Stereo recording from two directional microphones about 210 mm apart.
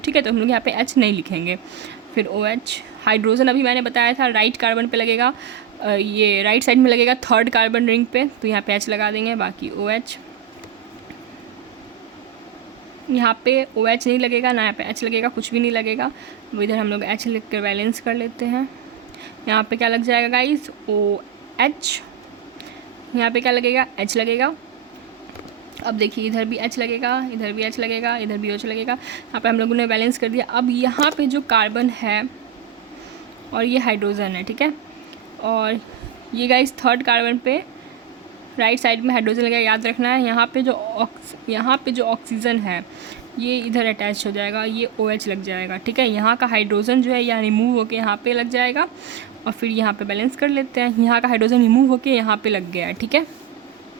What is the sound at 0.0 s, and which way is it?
Speech, 55° right (ahead or behind).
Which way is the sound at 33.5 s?
50° right (ahead or behind).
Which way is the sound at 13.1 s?
55° right (ahead or behind).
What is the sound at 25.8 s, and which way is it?
A woman's voice, 55° right (ahead or behind).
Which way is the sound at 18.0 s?
50° right (ahead or behind).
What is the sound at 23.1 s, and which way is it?
A woman's voice, 55° right (ahead or behind).